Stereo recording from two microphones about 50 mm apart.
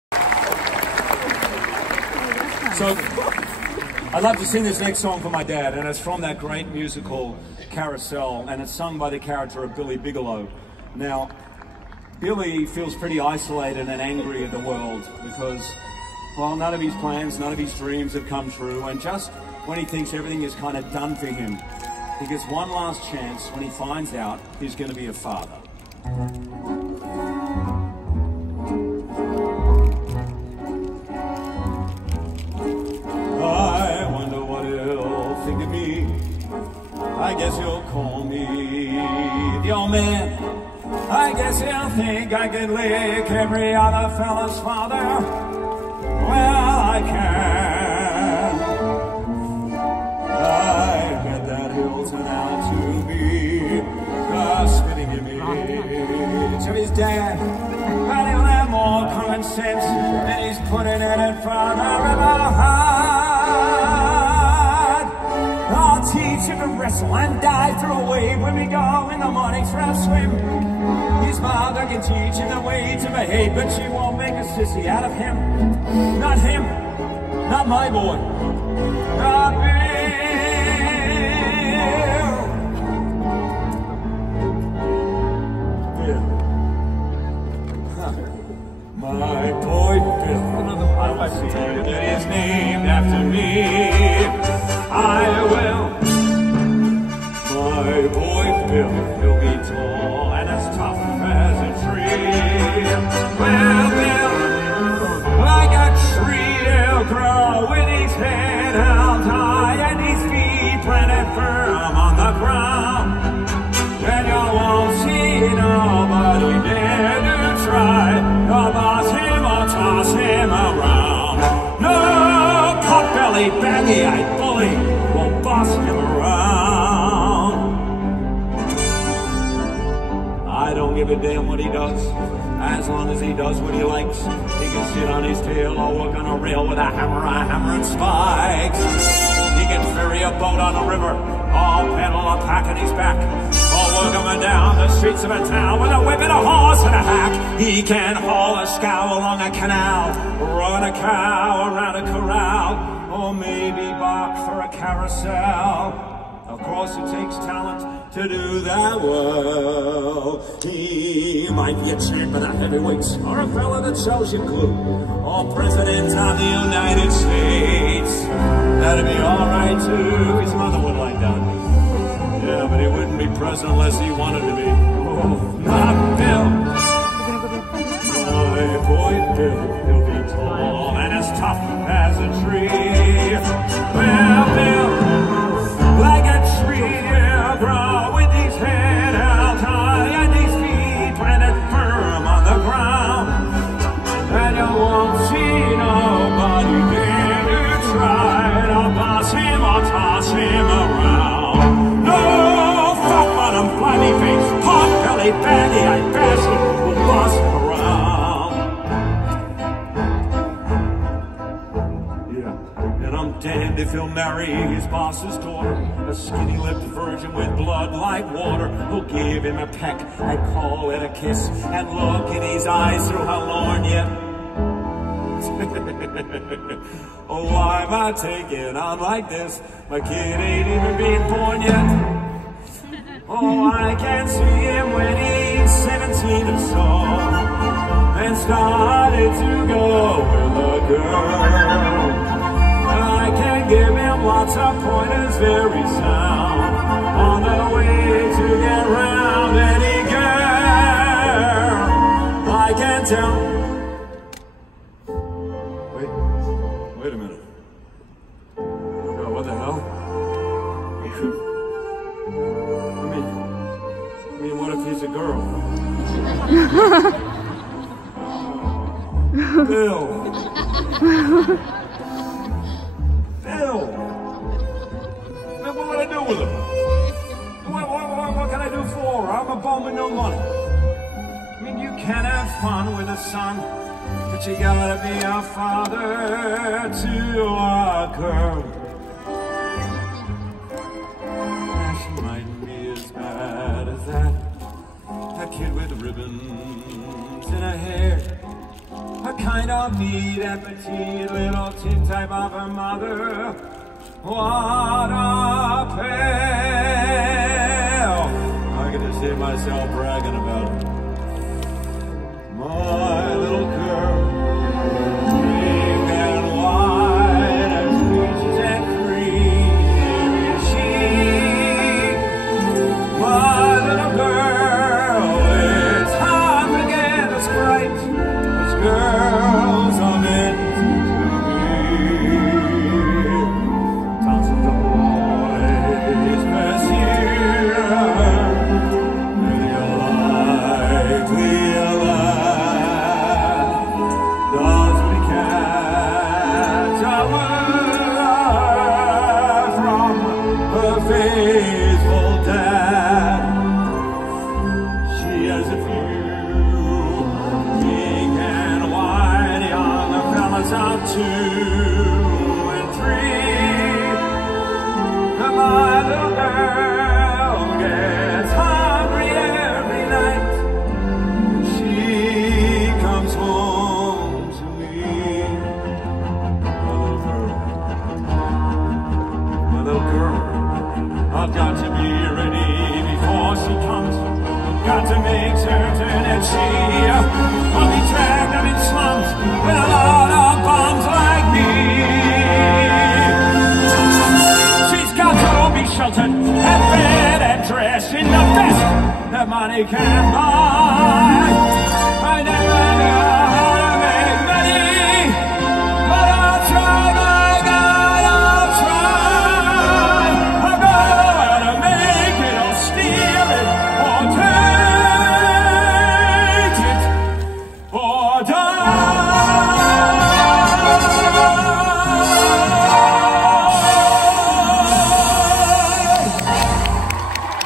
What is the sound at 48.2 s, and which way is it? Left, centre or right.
Music, right.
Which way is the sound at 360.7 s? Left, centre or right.
Right.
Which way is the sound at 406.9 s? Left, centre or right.
Centre.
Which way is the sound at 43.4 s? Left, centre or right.
Right.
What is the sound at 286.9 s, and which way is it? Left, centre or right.
Music, right.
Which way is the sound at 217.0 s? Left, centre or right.
Right.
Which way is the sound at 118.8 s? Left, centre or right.
Centre.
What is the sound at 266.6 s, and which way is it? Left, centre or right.
Speech, right.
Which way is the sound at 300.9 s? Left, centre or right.
Right.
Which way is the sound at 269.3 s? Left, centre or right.
Right.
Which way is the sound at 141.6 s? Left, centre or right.
Right.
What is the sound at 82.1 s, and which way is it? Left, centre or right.
Music, centre.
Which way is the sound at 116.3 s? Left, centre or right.
Centre.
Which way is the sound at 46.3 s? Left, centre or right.
Right.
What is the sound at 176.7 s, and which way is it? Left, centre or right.
Music, right.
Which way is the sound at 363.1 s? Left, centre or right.
Right.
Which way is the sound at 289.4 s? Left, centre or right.
Centre.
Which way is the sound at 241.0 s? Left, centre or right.
Right.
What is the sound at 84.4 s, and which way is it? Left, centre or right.
Music, right.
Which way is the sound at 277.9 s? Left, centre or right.
Right.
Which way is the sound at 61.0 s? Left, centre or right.
Right.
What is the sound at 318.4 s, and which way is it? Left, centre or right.
Music, right.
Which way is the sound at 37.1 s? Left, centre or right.
Right.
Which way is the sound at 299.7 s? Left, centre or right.
Right.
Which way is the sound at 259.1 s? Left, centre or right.
Centre.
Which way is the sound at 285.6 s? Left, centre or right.
Right.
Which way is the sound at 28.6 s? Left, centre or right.
Right.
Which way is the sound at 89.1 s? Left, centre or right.
Right.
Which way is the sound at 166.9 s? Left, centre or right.
Centre.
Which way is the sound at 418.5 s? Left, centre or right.
Right.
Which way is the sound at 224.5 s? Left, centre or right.
Centre.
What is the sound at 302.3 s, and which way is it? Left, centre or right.
Mantra, right.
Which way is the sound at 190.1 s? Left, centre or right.
Right.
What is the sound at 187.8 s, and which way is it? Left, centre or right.
Music, right.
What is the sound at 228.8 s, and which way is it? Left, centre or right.
Music, right.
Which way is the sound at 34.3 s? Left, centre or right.
Right.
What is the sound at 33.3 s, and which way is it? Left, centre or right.
Music, right.